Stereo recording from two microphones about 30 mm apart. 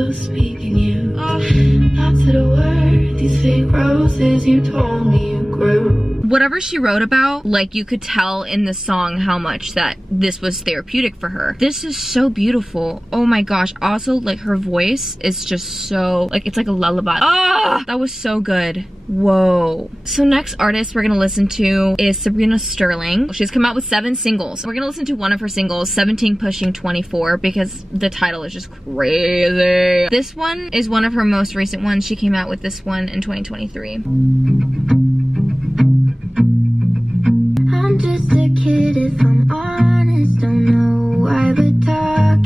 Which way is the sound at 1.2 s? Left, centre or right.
Centre.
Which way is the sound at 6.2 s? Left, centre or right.
Centre.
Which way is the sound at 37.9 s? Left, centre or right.
Centre.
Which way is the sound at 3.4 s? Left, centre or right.
Centre.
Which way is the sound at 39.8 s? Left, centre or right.
Centre.